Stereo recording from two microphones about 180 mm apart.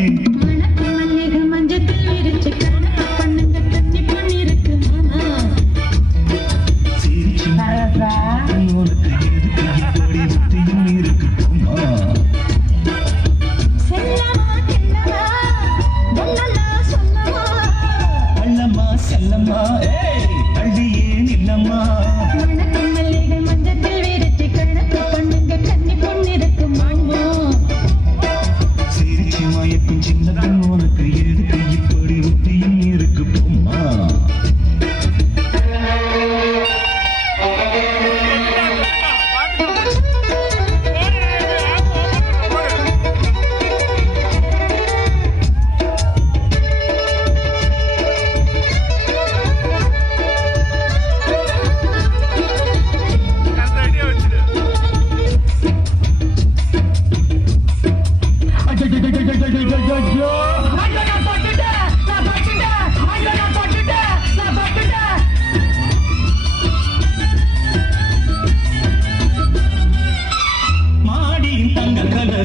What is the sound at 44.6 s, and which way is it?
Music, 35° left (ahead or behind).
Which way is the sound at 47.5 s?
40° left (ahead or behind).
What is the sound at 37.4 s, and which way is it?
Music, 35° left (ahead or behind).